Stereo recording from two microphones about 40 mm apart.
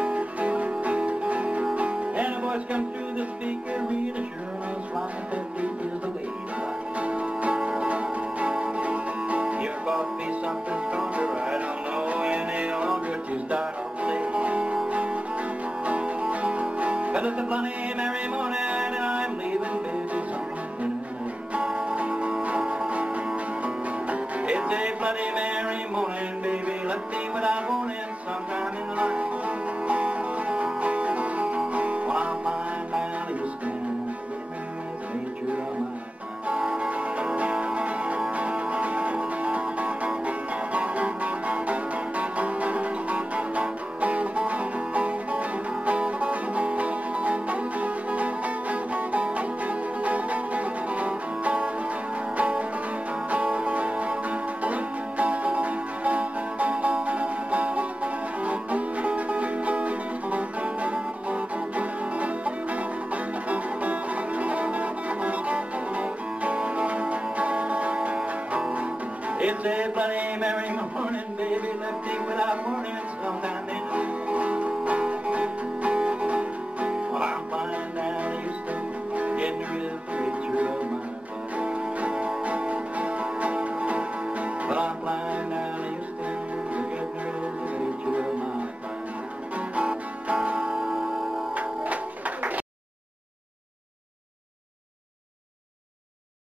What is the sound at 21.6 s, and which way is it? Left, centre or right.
Music, right.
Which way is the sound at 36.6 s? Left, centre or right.
Right.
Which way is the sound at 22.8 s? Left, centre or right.
Right.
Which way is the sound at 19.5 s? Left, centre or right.
Right.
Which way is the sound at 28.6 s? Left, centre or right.
Right.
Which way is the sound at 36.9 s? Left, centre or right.
Right.